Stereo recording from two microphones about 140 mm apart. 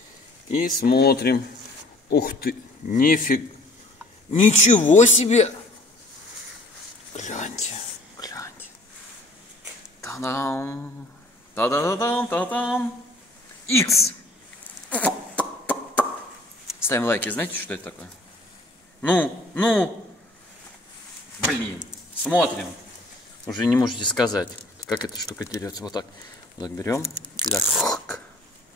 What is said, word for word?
И смотрим. Ух ты, нифиг. Ничего себе! Гляньте, гляньте. Та-дам! Та-да-да-дам, та-дам! Икс! Ставим лайки, знаете, что это такое? Ну, ну! Блин, смотрим. Уже не можете сказать, как эта штука дерется. Вот так. Вот так берем. И так.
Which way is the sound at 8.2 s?
25° left (ahead or behind).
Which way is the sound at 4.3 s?
55° left (ahead or behind).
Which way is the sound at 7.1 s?
60° left (ahead or behind).